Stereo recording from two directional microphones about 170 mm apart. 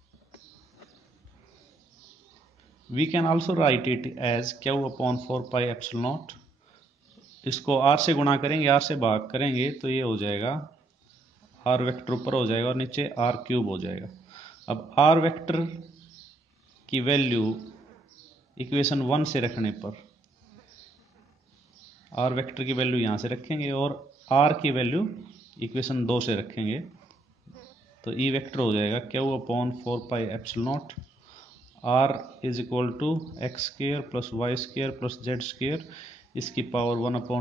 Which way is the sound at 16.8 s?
40° left (ahead or behind).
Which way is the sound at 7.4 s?
40° left (ahead or behind).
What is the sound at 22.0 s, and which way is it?
Speech, 35° left (ahead or behind).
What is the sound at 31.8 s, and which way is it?
Speech, 35° left (ahead or behind).